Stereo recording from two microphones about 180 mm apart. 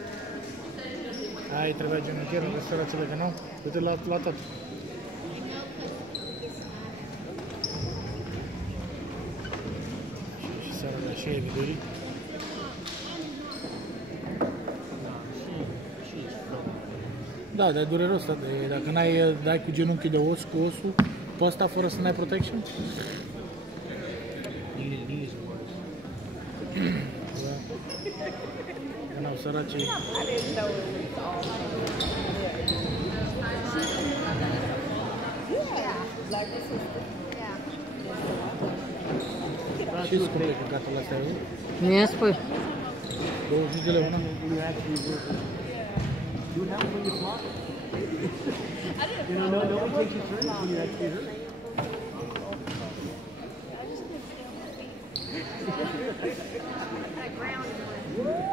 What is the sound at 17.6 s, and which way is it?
Speech, 70° right (ahead or behind).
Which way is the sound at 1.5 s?
50° right (ahead or behind).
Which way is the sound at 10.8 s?
45° right (ahead or behind).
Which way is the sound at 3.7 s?
50° right (ahead or behind).